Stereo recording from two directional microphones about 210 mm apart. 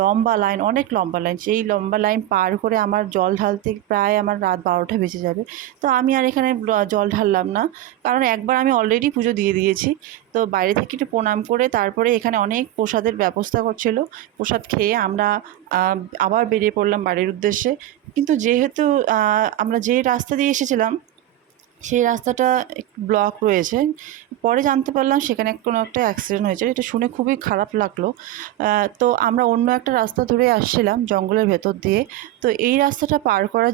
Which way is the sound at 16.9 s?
40° right (ahead or behind).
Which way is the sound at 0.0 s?
40° right (ahead or behind).